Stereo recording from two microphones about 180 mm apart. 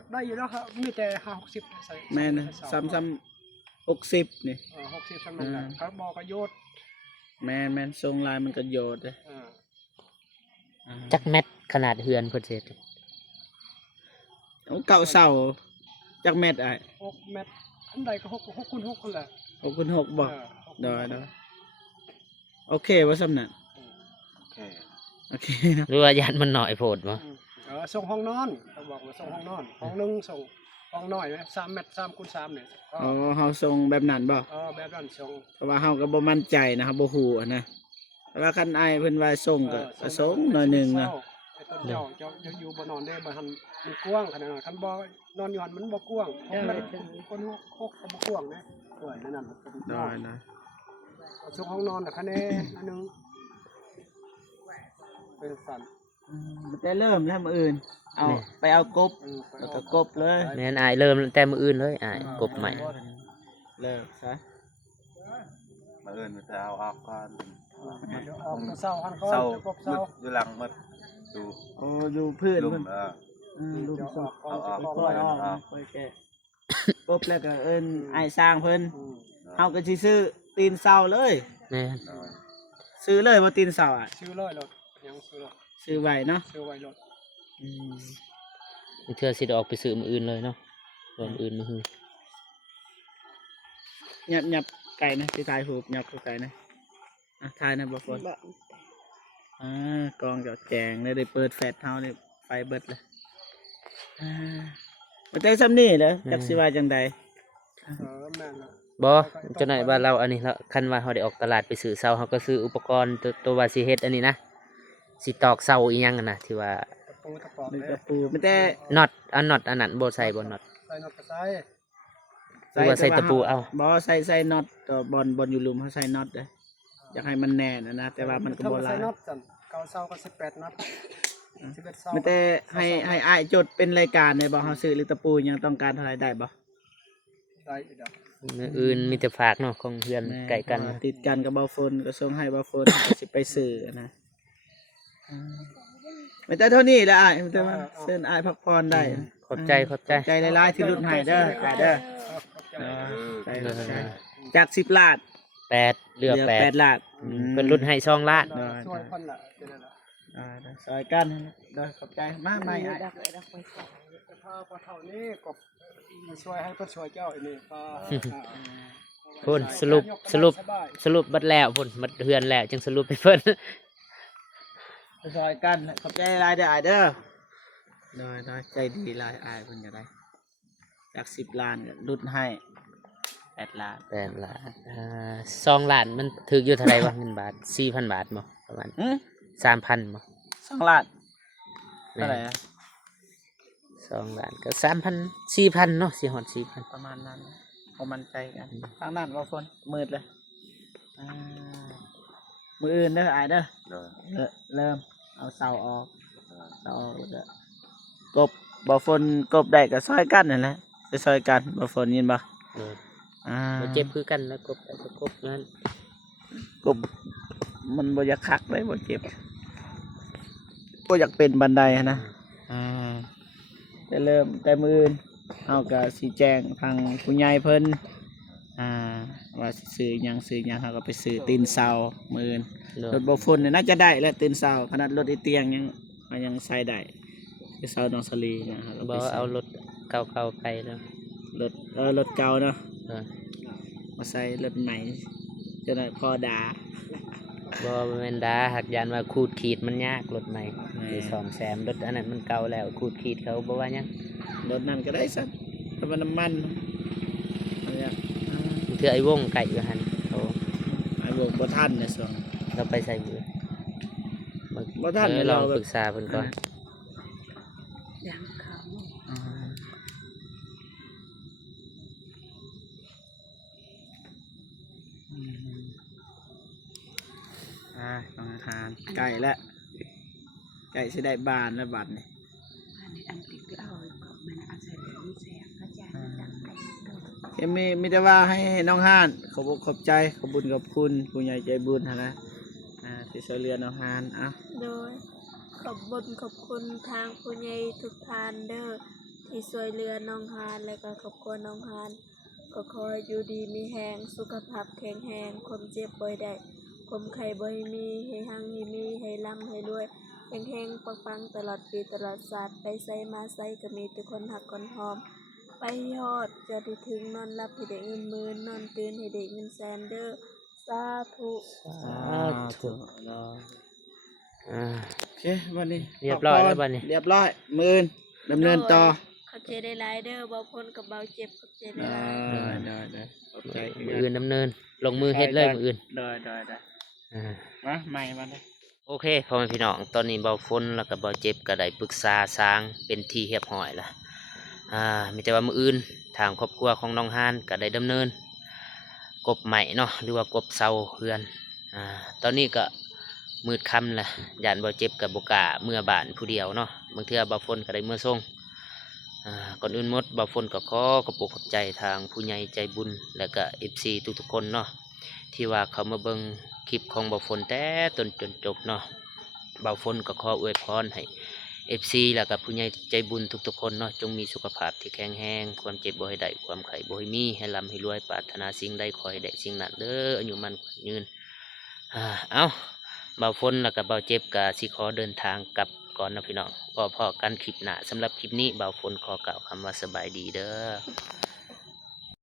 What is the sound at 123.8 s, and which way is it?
A man's voice, 60° left (ahead or behind).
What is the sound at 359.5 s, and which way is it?
Speech, centre (ahead or behind).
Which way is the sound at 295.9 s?
15° right (ahead or behind).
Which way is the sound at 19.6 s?
70° left (ahead or behind).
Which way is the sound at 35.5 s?
65° left (ahead or behind).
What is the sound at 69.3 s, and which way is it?
A man's voice, 20° left (ahead or behind).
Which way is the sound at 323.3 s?
40° left (ahead or behind).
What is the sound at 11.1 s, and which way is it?
Speech, 25° left (ahead or behind).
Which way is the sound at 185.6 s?
30° right (ahead or behind).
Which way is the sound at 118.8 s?
15° right (ahead or behind).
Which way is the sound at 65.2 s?
70° left (ahead or behind).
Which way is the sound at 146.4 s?
60° left (ahead or behind).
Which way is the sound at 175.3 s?
65° left (ahead or behind).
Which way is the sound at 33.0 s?
70° left (ahead or behind).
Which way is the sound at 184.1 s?
20° right (ahead or behind).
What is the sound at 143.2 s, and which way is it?
Speech, 55° left (ahead or behind).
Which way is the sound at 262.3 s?
30° left (ahead or behind).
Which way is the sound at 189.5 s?
20° right (ahead or behind).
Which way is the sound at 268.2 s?
75° right (ahead or behind).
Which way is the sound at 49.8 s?
65° left (ahead or behind).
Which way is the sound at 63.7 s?
70° left (ahead or behind).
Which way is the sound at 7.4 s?
60° left (ahead or behind).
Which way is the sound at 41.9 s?
20° right (ahead or behind).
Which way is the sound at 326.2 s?
5° left (ahead or behind).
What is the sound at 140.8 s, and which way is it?
A man's voice, 50° left (ahead or behind).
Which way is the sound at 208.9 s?
15° left (ahead or behind).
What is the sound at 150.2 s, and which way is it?
A man's voice, 65° left (ahead or behind).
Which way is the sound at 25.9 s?
5° left (ahead or behind).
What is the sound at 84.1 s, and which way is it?
Speech, 5° right (ahead or behind).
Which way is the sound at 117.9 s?
65° left (ahead or behind).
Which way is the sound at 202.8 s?
80° left.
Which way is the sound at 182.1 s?
20° left (ahead or behind).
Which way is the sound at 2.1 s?
65° left (ahead or behind).